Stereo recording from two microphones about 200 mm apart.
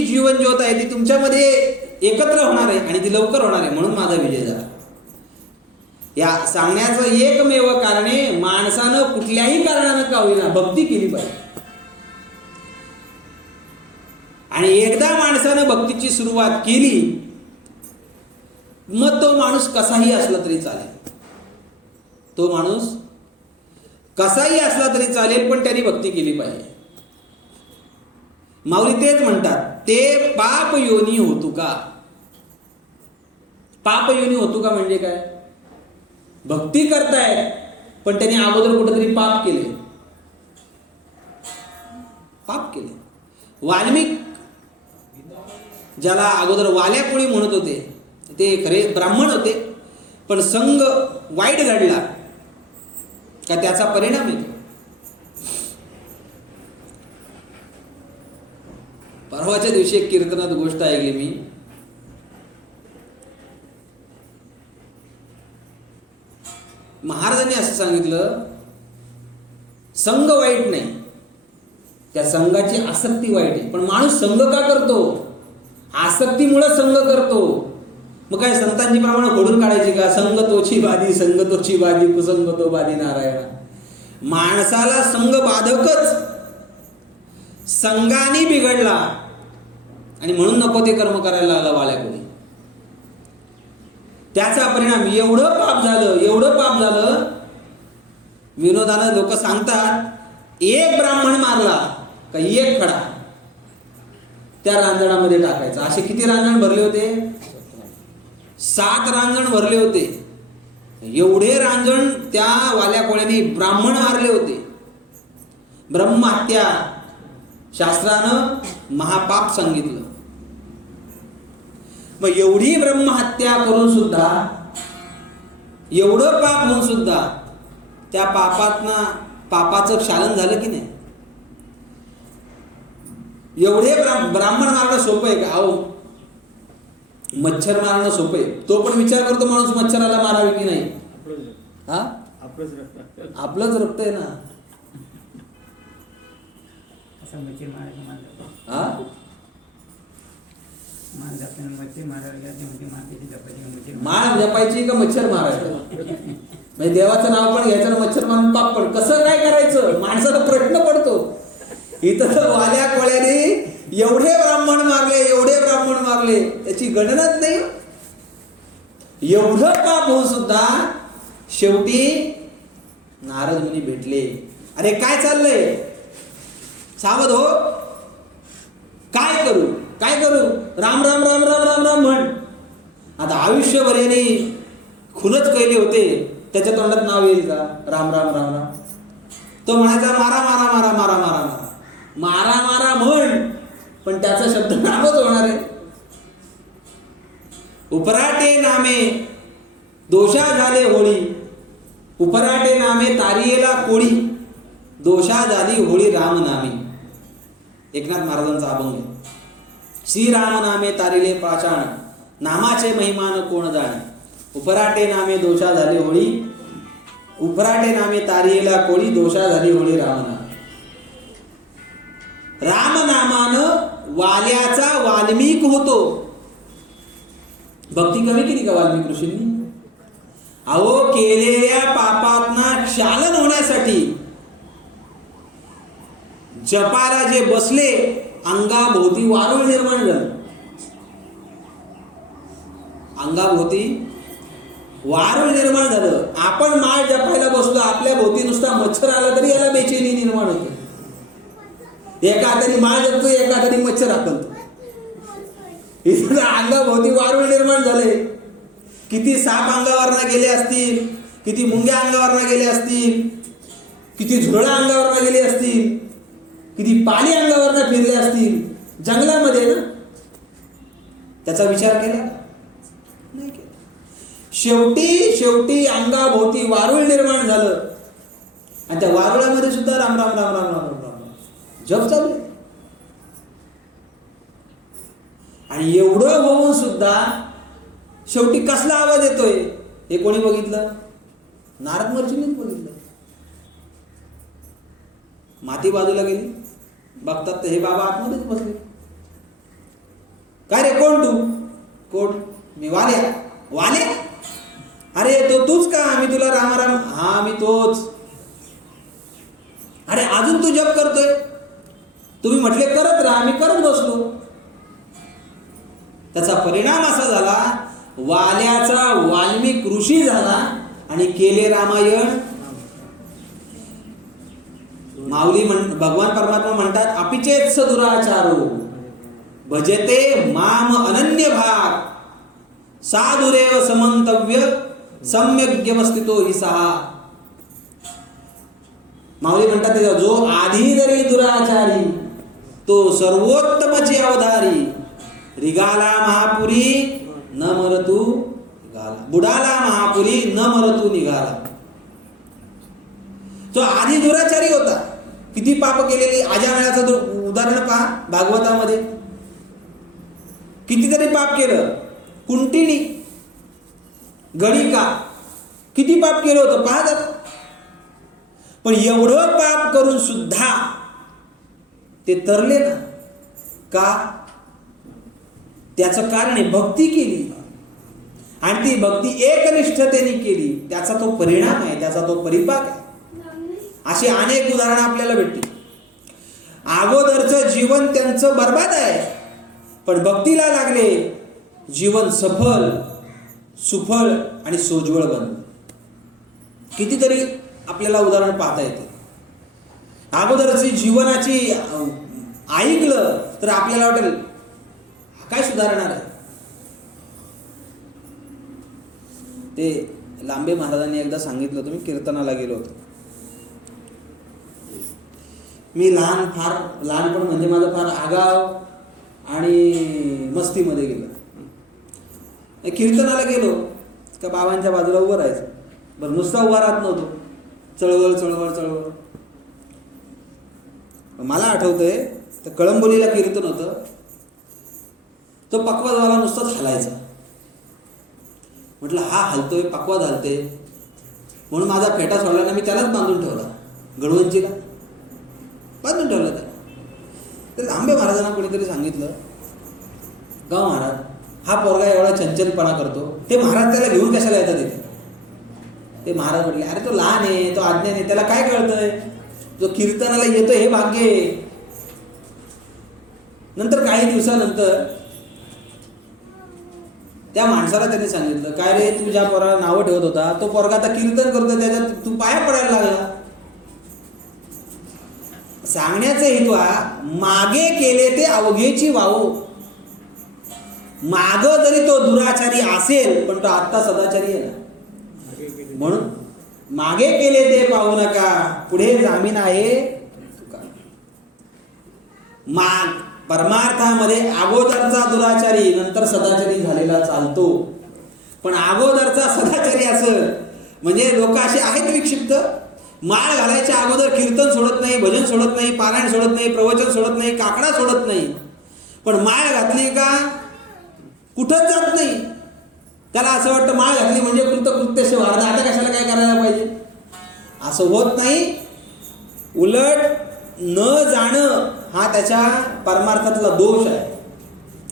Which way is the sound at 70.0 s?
35° right (ahead or behind).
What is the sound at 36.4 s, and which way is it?
A man's voice, 40° right (ahead or behind).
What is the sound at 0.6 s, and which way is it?
A man's voice, 40° right (ahead or behind).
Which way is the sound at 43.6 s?
40° right (ahead or behind).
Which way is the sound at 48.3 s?
40° right (ahead or behind).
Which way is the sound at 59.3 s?
40° right (ahead or behind).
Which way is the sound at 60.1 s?
40° right (ahead or behind).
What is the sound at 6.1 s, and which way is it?
Speech, 40° right (ahead or behind).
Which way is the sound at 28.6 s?
40° right (ahead or behind).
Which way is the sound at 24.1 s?
40° right (ahead or behind).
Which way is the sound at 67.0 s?
35° right (ahead or behind).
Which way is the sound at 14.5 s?
40° right (ahead or behind).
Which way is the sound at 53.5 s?
40° right (ahead or behind).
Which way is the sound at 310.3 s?
35° right (ahead or behind).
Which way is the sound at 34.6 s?
40° right (ahead or behind).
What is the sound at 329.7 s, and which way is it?
Speech, 40° right (ahead or behind).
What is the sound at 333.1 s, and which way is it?
Speech, 35° right (ahead or behind).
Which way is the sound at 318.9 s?
35° right (ahead or behind).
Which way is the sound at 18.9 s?
40° right (ahead or behind).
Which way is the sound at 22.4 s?
40° right (ahead or behind).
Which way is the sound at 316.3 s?
35° right (ahead or behind).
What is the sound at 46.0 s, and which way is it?
A man's voice, 40° right (ahead or behind).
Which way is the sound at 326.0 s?
35° right (ahead or behind).